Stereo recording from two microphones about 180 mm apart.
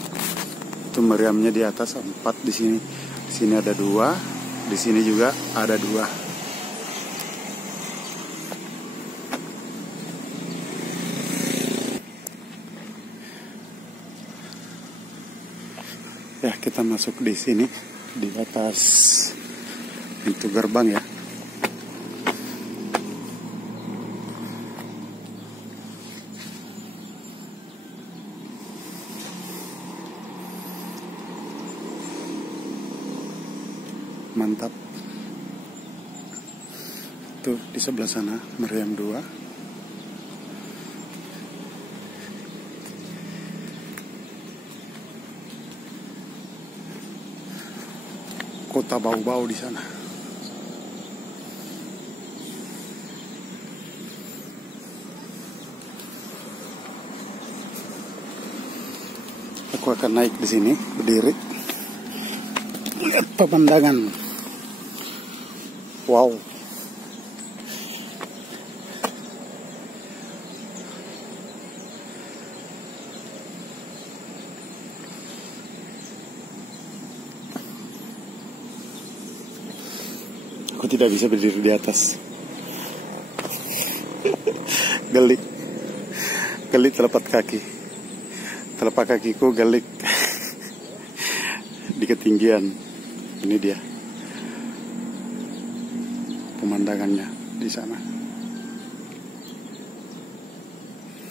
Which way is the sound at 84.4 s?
35° right (ahead or behind).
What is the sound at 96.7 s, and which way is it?
Speech, centre (ahead or behind).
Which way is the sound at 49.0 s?
5° left (ahead or behind).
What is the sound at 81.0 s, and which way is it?
Speech, 30° right (ahead or behind).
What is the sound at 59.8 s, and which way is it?
Speech, 5° right (ahead or behind).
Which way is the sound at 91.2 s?
10° right (ahead or behind).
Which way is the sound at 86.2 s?
20° right (ahead or behind).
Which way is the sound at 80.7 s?
40° right (ahead or behind).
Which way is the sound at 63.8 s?
30° right (ahead or behind).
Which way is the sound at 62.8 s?
35° right (ahead or behind).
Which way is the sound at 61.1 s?
20° right (ahead or behind).